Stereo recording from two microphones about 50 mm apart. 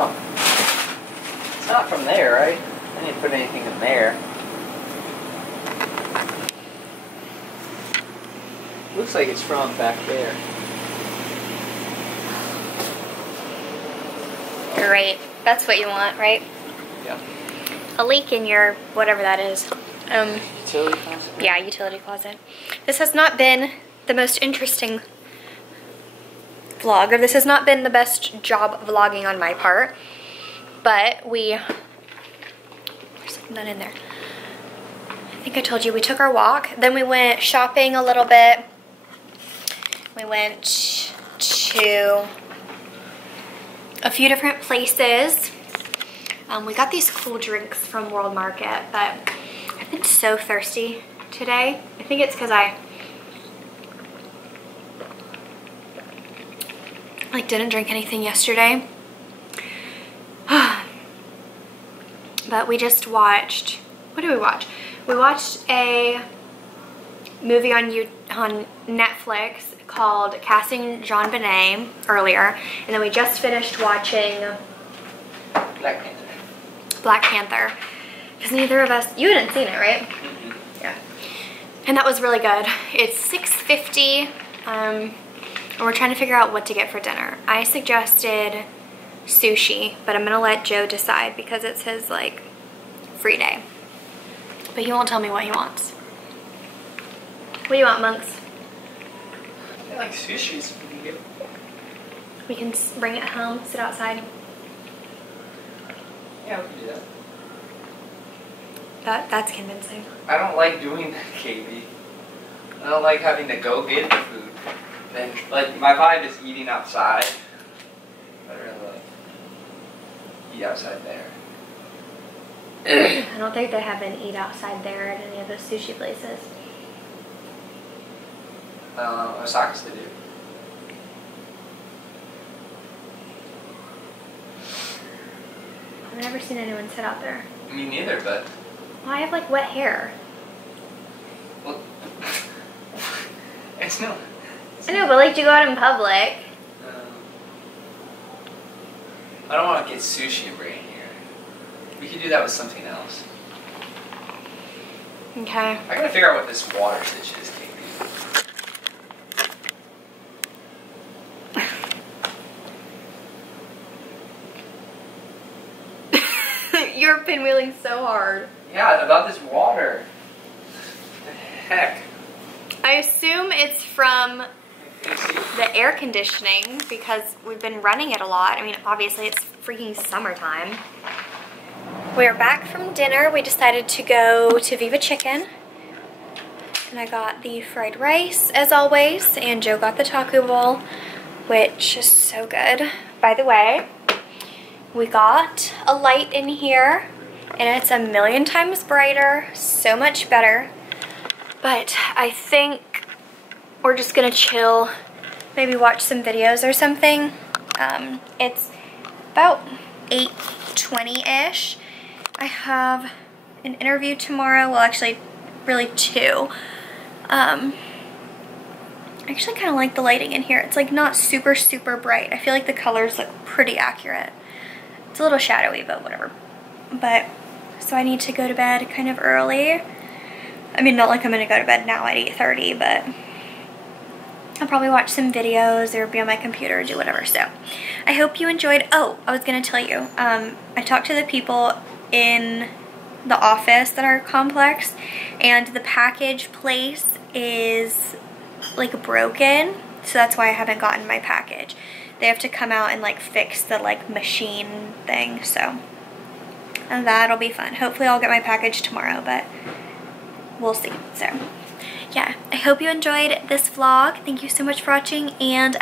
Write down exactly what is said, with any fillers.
It's not from there, right? I didn't put anything in there. Looks like it's from back there. Great. That's what you want, right? Yeah. A leak in your whatever that is. Um, utility closet? Yeah, utility closet. This has not been the most interesting vlog, or this has not been the best job vlogging on my part, but we, there's none in there. I think I told you we took our walk, then we went shopping a little bit. We went to a few different places. Um, we got these cool drinks from World Market, but I've been so thirsty today. I think it's because I like didn't drink anything yesterday. But we just watched, what did we watch? We watched a movie on you on Netflix called Casting JonBenet earlier, and then we just finished watching Black Panther. Black Panther, because neither of us, you hadn't seen it, right? Mm-hmm. Yeah. And that was really good. It's six fifty, um, and we're trying to figure out what to get for dinner. I suggested sushi, but I'm gonna let Joe decide because it's his like free day. But he won't tell me what he wants. What do you want, Monks? I like sushi's pretty good. We can bring it home, sit outside. Yeah, we can do that. That that's convincing. I don't like doing that, Katie. I don't like having to go get the food. Then, like, my vibe is eating outside. I'd rather like eat outside there. I don't think they have an eat outside there at any of those sushi places. Um, Osaka's they do. I've never seen anyone sit out there. Me neither, but... Well, I have like wet hair. Well, it's no... It's I know, but like, do you go out in public? Um, I don't want to get sushi and bring it here. We could do that with something else. Okay. I gotta figure out what this water stitch is, Katie. You're pinwheeling so hard. Yeah, about this water. What the heck? I assume it's from the air conditioning because we've been running it a lot. I mean, obviously it's freaking summertime. We're back from dinner. We decided to go to Viva Chicken. And I got the fried rice, as always, and Joe got the taco bowl, which is so good. By the way, we got a light in here, and it's a million times brighter, so much better. But I think we're just gonna chill, maybe watch some videos or something. Um, it's about eight twenty-ish. I have an interview tomorrow, well actually really two. Um, I actually kind of like the lighting in here. It's like not super, super bright. I feel like the colors look pretty accurate. It's a little shadowy, but whatever. But, so I need to go to bed kind of early. I mean, not like I'm gonna go to bed now at eight thirty, but I'll probably watch some videos or be on my computer or do whatever. So, I hope you enjoyed. Oh, I was gonna tell you. Um, I talked to the people in the office at our complex, and the package place is like broken, so that's why I haven't gotten my package. They have to come out and like fix the like machine thing, so and that'll be fun. Hopefully I'll get my package tomorrow, but we'll see. So yeah, I hope you enjoyed this vlog. Thank you so much for watching, and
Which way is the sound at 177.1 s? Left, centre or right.
Centre.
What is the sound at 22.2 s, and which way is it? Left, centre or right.
A woman's voice, centre.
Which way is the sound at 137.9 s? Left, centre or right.
Centre.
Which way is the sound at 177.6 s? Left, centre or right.
Centre.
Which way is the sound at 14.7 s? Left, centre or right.
Centre.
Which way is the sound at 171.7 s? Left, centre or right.
Centre.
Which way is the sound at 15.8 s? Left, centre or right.
Centre.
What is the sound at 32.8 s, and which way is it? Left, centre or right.
Chewing, centre.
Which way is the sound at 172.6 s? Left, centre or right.
Right.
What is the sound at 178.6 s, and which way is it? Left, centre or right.
A woman's voice, centre.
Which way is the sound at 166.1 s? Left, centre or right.
Right.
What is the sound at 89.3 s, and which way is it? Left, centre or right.
A woman's voice, centre.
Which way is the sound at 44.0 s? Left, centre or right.
Centre.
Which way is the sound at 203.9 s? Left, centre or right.
Left.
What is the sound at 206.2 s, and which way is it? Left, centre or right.
A woman's voice, centre.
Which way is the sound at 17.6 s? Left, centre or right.
Right.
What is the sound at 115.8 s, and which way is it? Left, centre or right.
A woman's voice, centre.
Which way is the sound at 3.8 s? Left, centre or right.
Left.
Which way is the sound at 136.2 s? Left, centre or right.
Centre.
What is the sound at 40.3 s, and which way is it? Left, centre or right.
A woman's voice, centre.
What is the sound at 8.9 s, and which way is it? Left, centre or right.
Speech, right.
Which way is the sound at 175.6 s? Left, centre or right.
Right.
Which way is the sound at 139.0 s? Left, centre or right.
Centre.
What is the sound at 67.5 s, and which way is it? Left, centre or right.
A woman's voice, centre.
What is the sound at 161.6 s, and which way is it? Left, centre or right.
Cat, right.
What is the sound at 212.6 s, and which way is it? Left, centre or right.
A woman's voice, centre.